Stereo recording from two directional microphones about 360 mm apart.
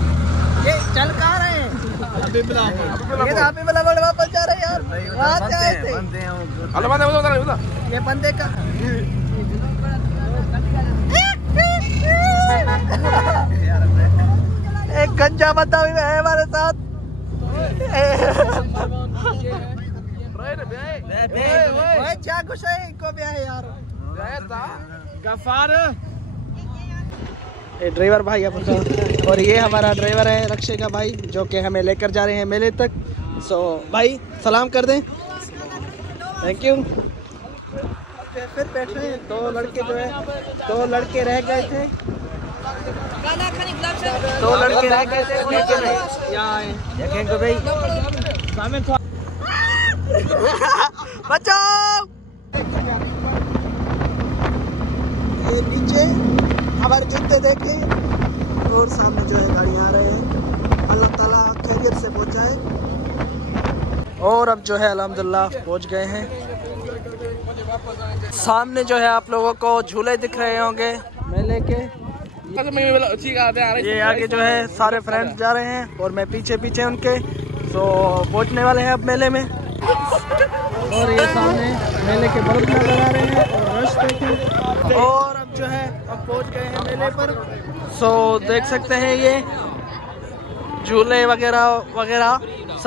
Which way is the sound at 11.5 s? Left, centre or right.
Centre.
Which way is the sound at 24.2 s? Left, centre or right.
Centre.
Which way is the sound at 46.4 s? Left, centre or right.
Centre.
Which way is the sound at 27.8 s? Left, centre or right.
Centre.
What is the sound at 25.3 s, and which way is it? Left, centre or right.
Speech, right.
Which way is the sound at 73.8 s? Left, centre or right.
Centre.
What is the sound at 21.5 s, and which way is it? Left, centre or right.
Speech, right.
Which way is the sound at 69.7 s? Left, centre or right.
Centre.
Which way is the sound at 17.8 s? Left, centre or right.
Centre.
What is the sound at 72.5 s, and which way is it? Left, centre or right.
A man's voice, right.